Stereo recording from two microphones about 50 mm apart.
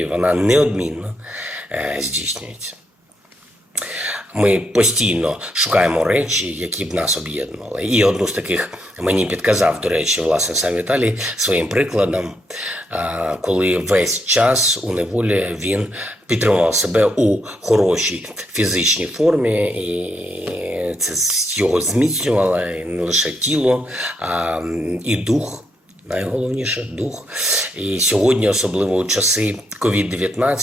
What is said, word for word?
І вона неодмінно е, здійснюється. Ми постійно шукаємо речі, які б нас об'єднували. І одну з таких мені підказав, до речі, власне, сам Віталій своїм прикладом, коли весь час у неволі він підтримував себе у хорошій фізичній формі, і це його зміцнювало і не лише тіло, а і дух, найголовніше – дух. І сьогодні, особливо у часи ковід дев'ятнадцять,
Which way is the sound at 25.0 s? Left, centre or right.
Centre.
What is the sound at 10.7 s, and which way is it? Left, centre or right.
Speech, right.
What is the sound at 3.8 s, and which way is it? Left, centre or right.
Whispering, centre.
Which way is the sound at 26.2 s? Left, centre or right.
Right.